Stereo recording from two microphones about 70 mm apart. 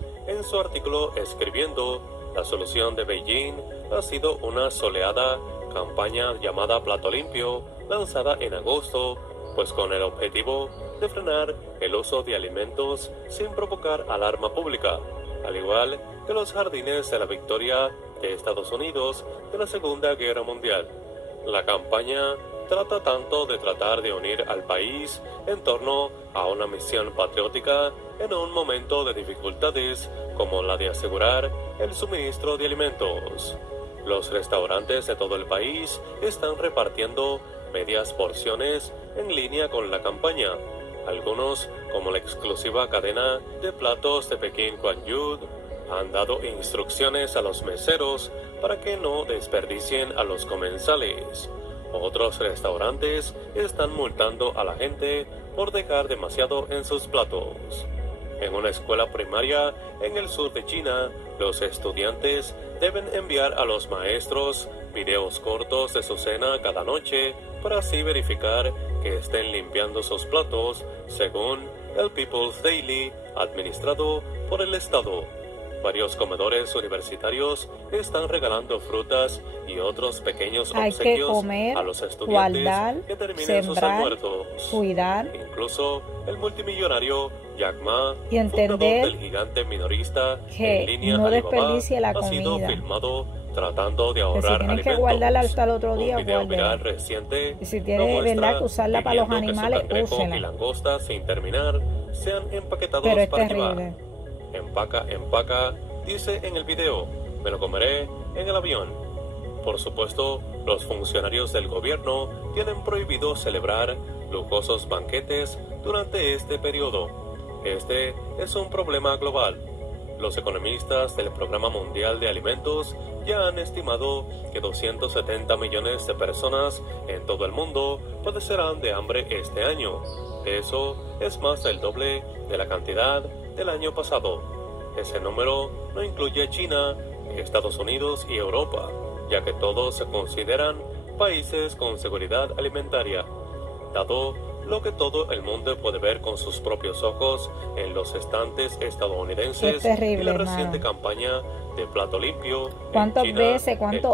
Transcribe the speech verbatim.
En su artículo escribiendo, la solución de Beijing ha sido una soleada campaña llamada Plato Limpio, lanzada en agosto, pues con el objetivo de frenar el uso de alimentos sin provocar alarma pública, al igual que los jardines de la victoria de Estados Unidos de la Segunda Guerra Mundial. La campaña trata tanto de tratar de unir al país en torno a una misión patriótica en un momento de dificultades como la de asegurar el suministro de alimentos. Los restaurantes de todo el país están repartiendo medias porciones en línea con la campaña. Algunos, como la exclusiva cadena de platos de Pekín Guanyude, han dado instrucciones a los meseros para que no desperdicien a los comensales. Otros restaurantes están multando a la gente por dejar demasiado en sus platos. En una escuela primaria en el sur de China, los estudiantes deben enviar a los maestros videos cortos de su cena cada noche para así verificar que estén limpiando sus platos, según el People's Daily, administrado por el Estado. Varios comedores universitarios están regalando frutas y otros pequeños Hay obsequios que comer, a los estudiantes guardar, que terminen sembrar, sus almuerzos. Cuidar. Incluso el multimillonario Jack Ma, y entender fundador del gigante minorista que en línea no desperdicie la comida. Ha sido filmado tratando de ahorrar si alimentos. Que guardarla hasta el otro día, un video viral reciente y si tiene verdad que usarla para los animales, úsela. Y langostas sin terminar sean empaquetados Pero es para terrible. Llevar. Empaca, empaca, dice en el video, me lo comeré en el avión. Por supuesto, los funcionarios del gobierno tienen prohibido celebrar lujosos banquetes durante este periodo. Este es un problema global. Los economistas del Programa Mundial de Alimentos ya han estimado que doscientos setenta millones de personas en todo el mundo padecerán de hambre este año. Eso es más del doble de la cantidad del año pasado. Ese número no incluye China, Estados Unidos y Europa, ya que todos se consideran países con seguridad alimentaria. Dado lo que todo el mundo puede ver con sus propios ojos en los estantes estadounidenses terrible, y la reciente man. campaña de Plato Limpio ¿Cuántas en China, veces, cuánto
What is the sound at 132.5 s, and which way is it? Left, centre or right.
Speech, left.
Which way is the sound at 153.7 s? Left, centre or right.
Right.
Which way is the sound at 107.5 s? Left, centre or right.
Left.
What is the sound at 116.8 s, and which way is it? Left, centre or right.
Speech, left.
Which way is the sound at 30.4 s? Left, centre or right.
Left.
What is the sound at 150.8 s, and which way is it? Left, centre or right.
Speech, left.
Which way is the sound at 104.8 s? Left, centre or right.
Left.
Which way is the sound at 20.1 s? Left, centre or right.
Left.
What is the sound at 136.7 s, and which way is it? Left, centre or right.
Speech, left.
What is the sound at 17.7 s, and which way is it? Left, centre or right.
Speech, left.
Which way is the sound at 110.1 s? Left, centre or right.
Left.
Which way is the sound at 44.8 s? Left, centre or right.
Left.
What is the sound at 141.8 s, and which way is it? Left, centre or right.
Speech, left.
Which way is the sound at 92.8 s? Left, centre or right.
Left.